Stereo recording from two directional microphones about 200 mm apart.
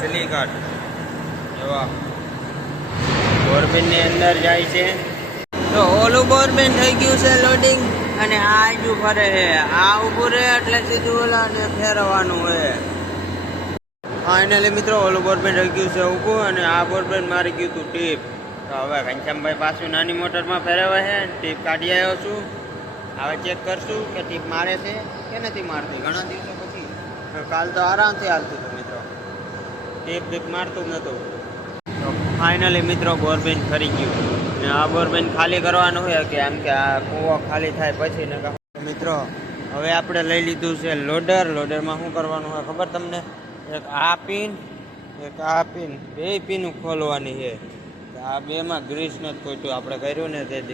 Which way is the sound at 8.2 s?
5° right (ahead or behind).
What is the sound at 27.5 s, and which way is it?
Speech, 20° right (ahead or behind).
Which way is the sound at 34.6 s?
5° left (ahead or behind).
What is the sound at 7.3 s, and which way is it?
Speech, 20° right (ahead or behind).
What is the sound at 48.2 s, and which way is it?
Speech, 20° right (ahead or behind).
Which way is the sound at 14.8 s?
5° right (ahead or behind).